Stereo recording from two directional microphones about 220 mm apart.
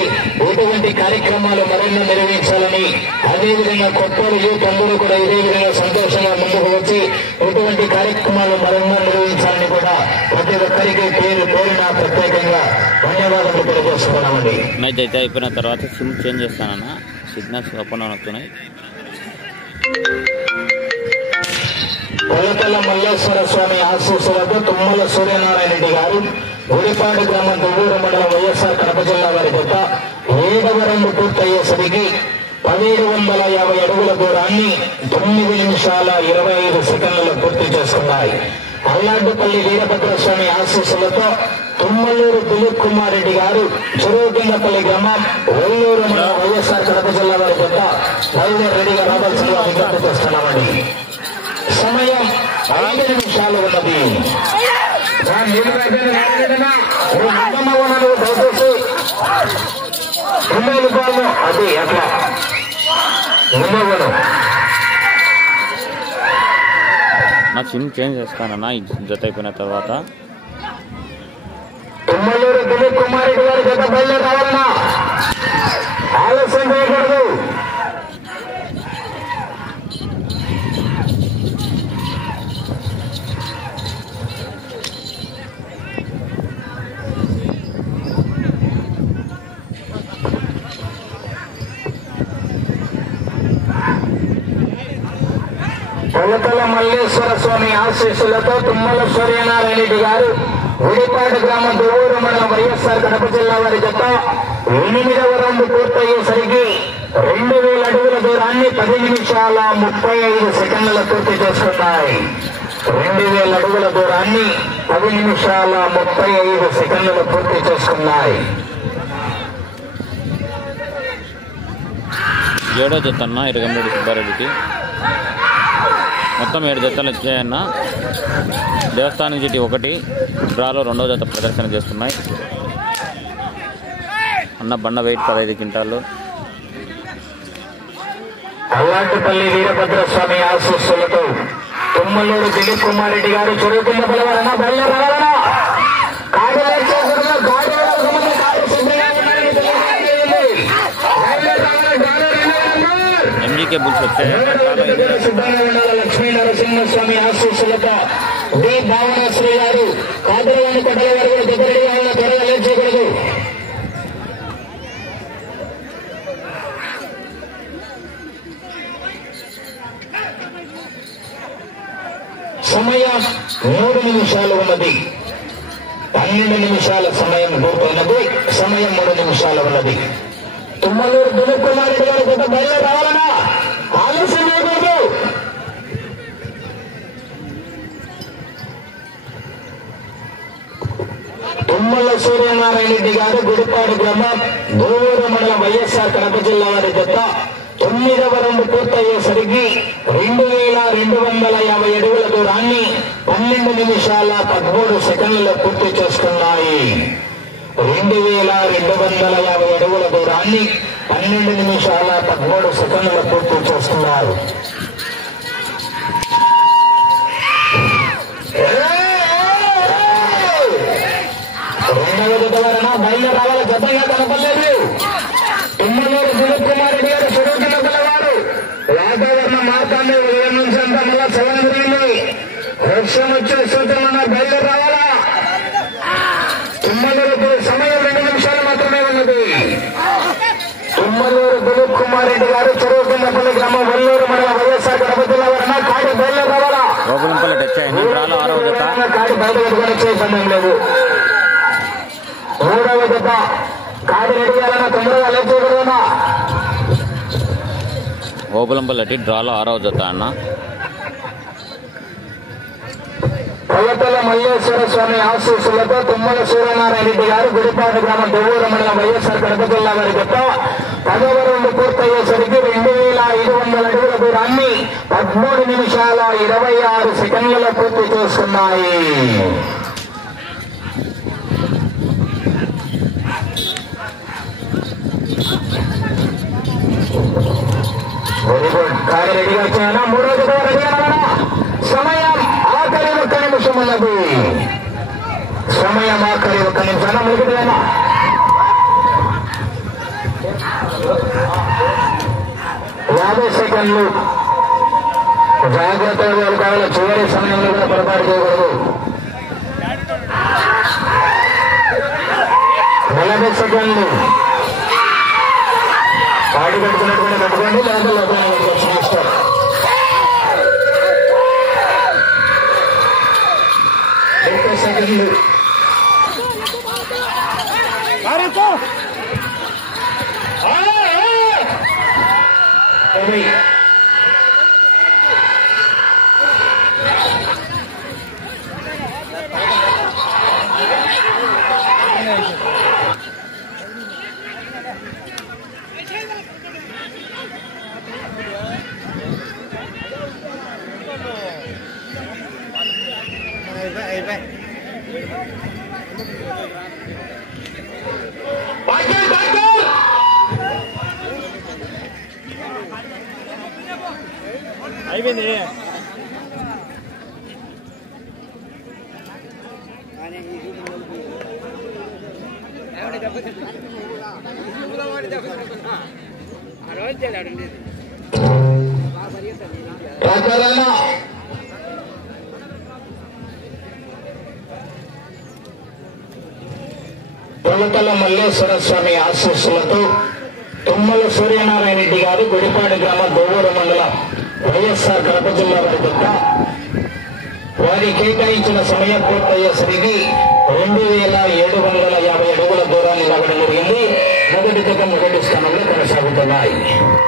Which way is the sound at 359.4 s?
30° left (ahead or behind).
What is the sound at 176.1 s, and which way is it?
A man's voice, 30° left (ahead or behind).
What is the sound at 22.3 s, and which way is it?
Speech, 30° left (ahead or behind).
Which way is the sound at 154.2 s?
45° left (ahead or behind).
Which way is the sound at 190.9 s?
30° left (ahead or behind).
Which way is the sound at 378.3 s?
35° left (ahead or behind).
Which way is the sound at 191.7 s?
30° left (ahead or behind).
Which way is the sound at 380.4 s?
20° left (ahead or behind).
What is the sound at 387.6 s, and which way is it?
A man's voice, 30° left (ahead or behind).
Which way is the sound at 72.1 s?
5° right (ahead or behind).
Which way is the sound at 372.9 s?
50° left (ahead or behind).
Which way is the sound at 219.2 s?
30° left (ahead or behind).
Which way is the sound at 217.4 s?
Centre (ahead or behind).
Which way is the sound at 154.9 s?
40° left (ahead or behind).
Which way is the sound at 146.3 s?
5° left (ahead or behind).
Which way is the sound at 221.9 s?
25° left (ahead or behind).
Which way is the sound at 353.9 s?
Centre (ahead or behind).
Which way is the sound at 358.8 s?
30° left (ahead or behind).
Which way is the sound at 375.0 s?
50° left (ahead or behind).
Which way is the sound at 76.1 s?
15° right (ahead or behind).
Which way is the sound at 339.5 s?
30° left (ahead or behind).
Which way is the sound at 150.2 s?
45° left (ahead or behind).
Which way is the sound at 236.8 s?
45° left (ahead or behind).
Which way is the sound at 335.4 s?
35° left (ahead or behind).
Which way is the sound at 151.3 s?
50° left (ahead or behind).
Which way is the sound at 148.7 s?
35° left (ahead or behind).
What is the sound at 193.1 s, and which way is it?
A man's voice, 15° left (ahead or behind).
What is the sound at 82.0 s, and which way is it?
Music, centre (ahead or behind).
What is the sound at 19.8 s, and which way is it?
Music, centre (ahead or behind).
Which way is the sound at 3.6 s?
35° left (ahead or behind).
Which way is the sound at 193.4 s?
30° left (ahead or behind).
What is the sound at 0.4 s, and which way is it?
Speech, 35° left (ahead or behind).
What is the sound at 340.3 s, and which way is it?
Chatter, 35° left (ahead or behind).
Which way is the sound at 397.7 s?
30° left (ahead or behind).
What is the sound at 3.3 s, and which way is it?
Speech, 20° left (ahead or behind).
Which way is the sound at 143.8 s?
5° right (ahead or behind).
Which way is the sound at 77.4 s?
Centre (ahead or behind).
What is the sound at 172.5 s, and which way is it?
A man's voice, 30° left (ahead or behind).